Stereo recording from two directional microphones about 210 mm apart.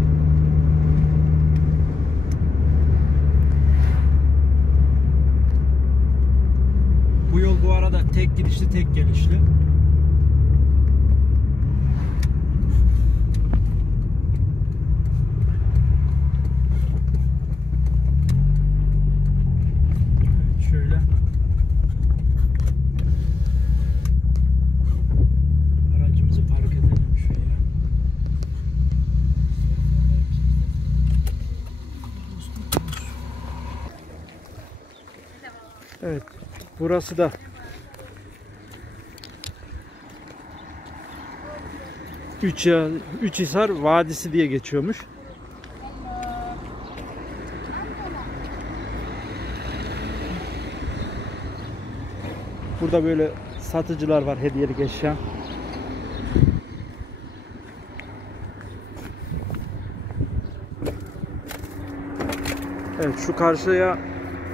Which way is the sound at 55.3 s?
50° right (ahead or behind).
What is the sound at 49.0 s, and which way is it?
Vehicle, 50° right (ahead or behind).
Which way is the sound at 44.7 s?
10° left (ahead or behind).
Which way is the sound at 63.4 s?
Centre (ahead or behind).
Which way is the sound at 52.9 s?
Centre (ahead or behind).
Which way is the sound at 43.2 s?
5° right (ahead or behind).